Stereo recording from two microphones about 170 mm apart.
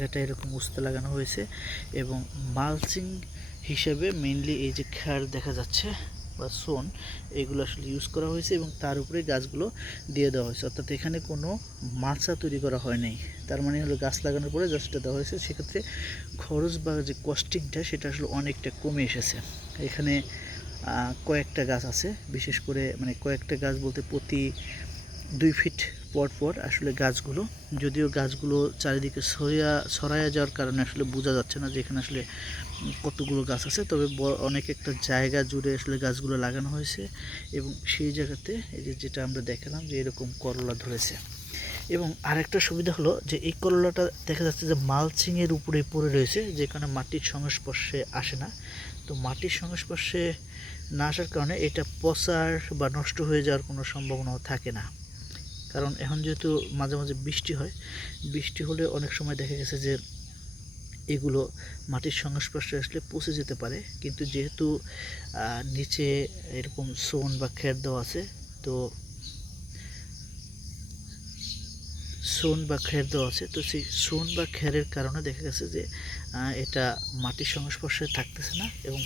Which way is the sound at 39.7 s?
Centre (ahead or behind).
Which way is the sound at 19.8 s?
15° right (ahead or behind).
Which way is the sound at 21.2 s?
Centre (ahead or behind).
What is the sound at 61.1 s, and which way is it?
Cricket, centre (ahead or behind).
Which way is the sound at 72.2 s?
Centre (ahead or behind).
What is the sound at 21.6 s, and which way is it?
Speech, 15° right (ahead or behind).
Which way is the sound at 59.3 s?
5° right (ahead or behind).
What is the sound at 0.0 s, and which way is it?
Speech, 10° right (ahead or behind).